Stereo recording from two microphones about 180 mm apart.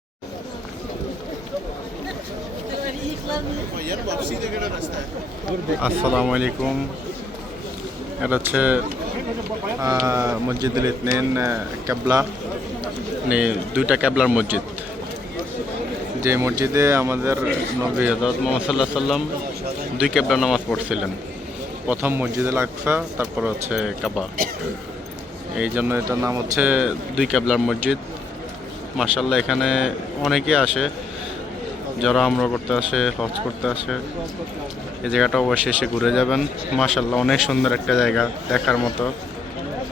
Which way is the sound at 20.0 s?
5° right (ahead or behind).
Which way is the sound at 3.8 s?
65° right (ahead or behind).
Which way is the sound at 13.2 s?
5° right (ahead or behind).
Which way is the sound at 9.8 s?
20° right (ahead or behind).